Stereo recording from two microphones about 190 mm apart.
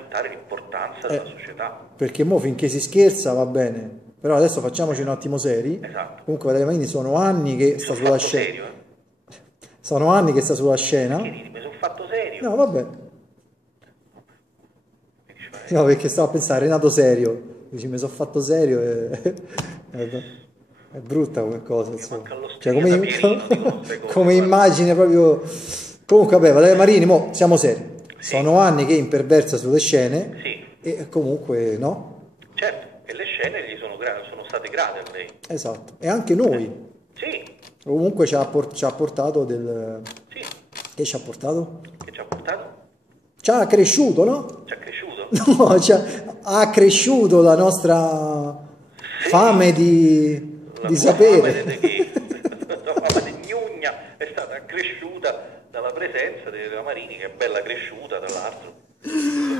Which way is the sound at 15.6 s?
Centre (ahead or behind).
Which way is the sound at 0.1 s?
60° right (ahead or behind).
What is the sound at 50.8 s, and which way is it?
A man's voice, 65° right (ahead or behind).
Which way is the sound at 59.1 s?
10° left (ahead or behind).